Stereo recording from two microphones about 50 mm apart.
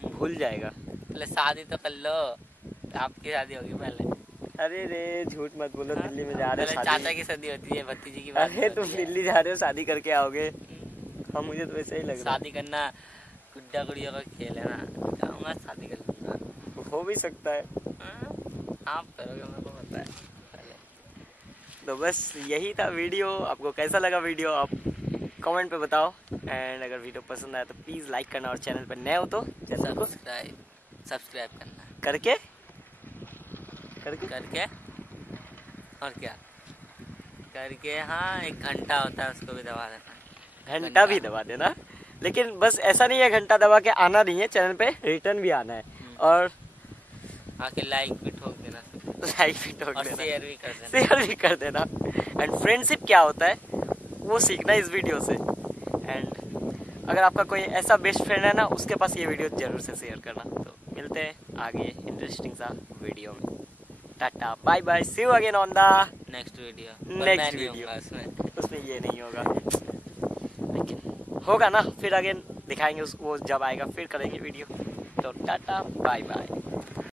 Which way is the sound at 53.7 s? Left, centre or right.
Left.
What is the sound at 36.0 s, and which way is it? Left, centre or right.
Speech, centre.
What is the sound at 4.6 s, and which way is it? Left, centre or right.
Speech, left.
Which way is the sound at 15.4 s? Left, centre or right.
Centre.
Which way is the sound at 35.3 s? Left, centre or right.
Left.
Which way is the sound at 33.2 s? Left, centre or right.
Left.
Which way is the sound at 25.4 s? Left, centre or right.
Left.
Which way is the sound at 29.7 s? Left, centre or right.
Left.